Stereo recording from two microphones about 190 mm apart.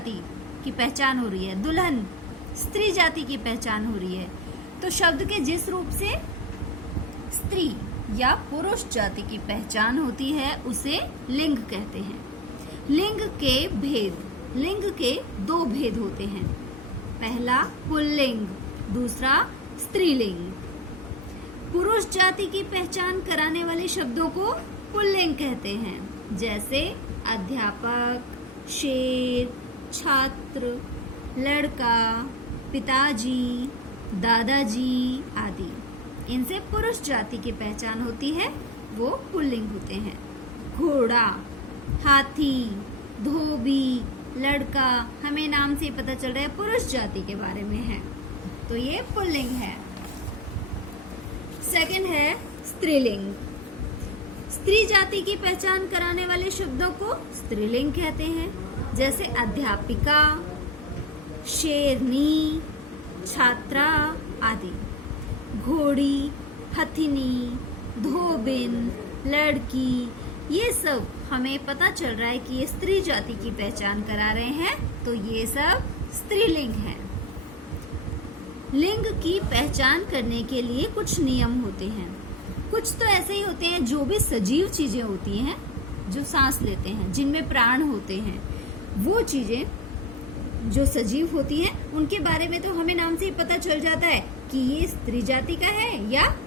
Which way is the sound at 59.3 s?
35° right (ahead or behind).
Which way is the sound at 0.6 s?
35° right (ahead or behind).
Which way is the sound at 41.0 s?
40° right (ahead or behind).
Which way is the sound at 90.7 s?
35° right (ahead or behind).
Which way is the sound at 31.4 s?
45° right (ahead or behind).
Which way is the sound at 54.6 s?
30° right (ahead or behind).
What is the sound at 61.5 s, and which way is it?
A woman's voice, 35° right (ahead or behind).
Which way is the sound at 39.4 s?
40° right (ahead or behind).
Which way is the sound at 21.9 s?
40° right (ahead or behind).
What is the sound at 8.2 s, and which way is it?
A woman's voice, 45° right (ahead or behind).